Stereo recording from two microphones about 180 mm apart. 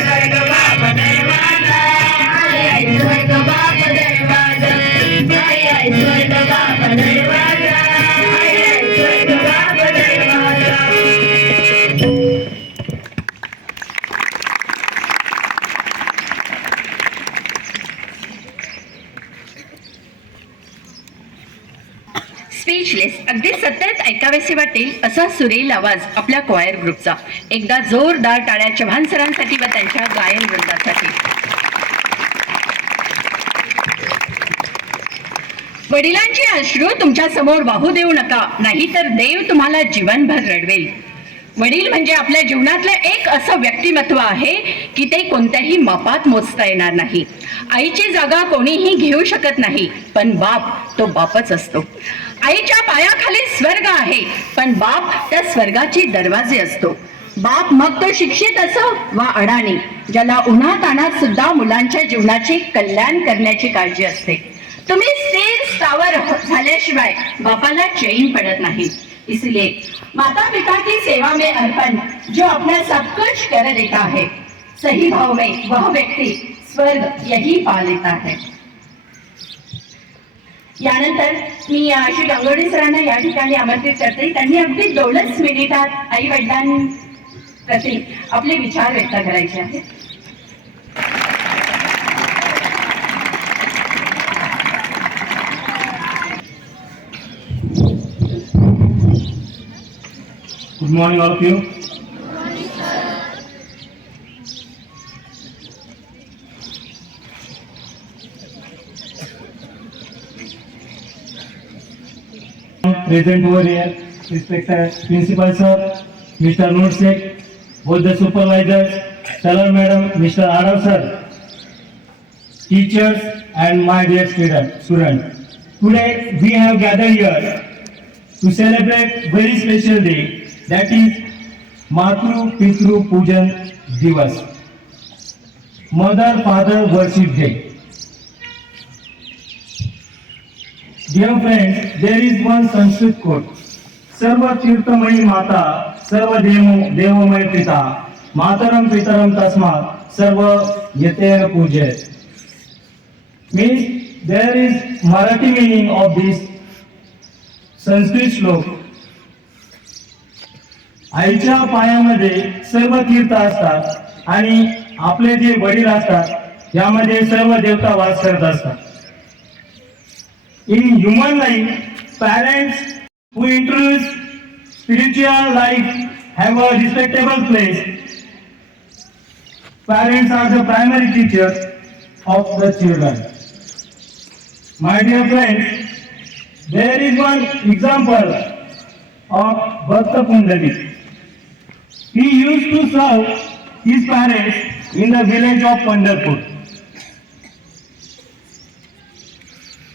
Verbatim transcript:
Speechless, अगदी सत्यात ऐकावेसे वाटेल असा सुरेल आवाज आपल्या क्वायर ग्रुपचा. एकदा जोरदार टाळ्या चव्हाण सरांसाठी व त्यांच्या गायन वृंदासाठी. वडिलांचे अश्रू तुमच्या समोर वाहू देऊ नका, नाहीतर देव तुम्हाला जीवनभर रडवेल. वडील म्हणजे आपल्या जीवनातलं एक असं व्यक्तिमत्व आहे की ते कोणत्याही मापात मोजता येणार नाही. आईची जागा कोणीही घेऊ शकत नाही, पण बाप तो बापच असतो. आईच्या पायाखाली स्वर्ग आहे, पण बाप त्या स्वर्गाचे दरवाजे असतो. बाप मग तो शिक्षित असो वा अडाणी, ज्याला उन्हात ताणात सुद्धा मुलांच्या जीवनाचे कल्याण करण्याची काळजी असते. तुम्ही स्थिर स्थावर झाल्याशिवाय बापाला चैन पडत नाही. इसलिए माता पिता की सेवा में अर्पण जो अपना सब कुछ कर देता है, सही भाव में वह व्यक्ति स्वर्ग यही पा लेता है. यानंतर मी श्री गंगोडे सरांना या ठिकाणी आमंत्रित करते. त्यांनी अगदी दोनच मिनिटात आई वडिलांप्रती आपले विचार व्यक्त करायचे आहेत. Good morning all of you. Present over here, respected Principal Sir, Mister Noor Sheikh, both the supervisors, Salar Madam, Mister Arav Sir, teachers and my dear students. Today we have gathered here to celebrate very special day, that is Matru Pitru Pujan Divas, Mother Father Worship Day. Dear friends, there is one Sanskrit quote, Sarva Tirthamai Mata, Sarva Devamai Pita, Mataram Pitaram Tasmat, Sarva Yatena Pujayat. Means there is Marathi meaning of this Sanskrit श्लोक. आईच्या पायामध्ये सर्व तीर्थ असतात आणि आपले जे वडील असतात यामध्ये सर्व देवता वास करत असतात. In human life, parents who introduce spiritual life have a respectable place. Parents are the primary teachers of the children. My dear friends, there is one example of Bhakta Pundalik. He used to serve his parents in the village of Pandharpur.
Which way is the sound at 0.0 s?
30° left (ahead or behind).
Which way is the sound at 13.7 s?
50° left (ahead or behind).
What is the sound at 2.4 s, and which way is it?
Music, 5° left (ahead or behind).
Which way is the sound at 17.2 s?
85° left.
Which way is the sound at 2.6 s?
15° right (ahead or behind).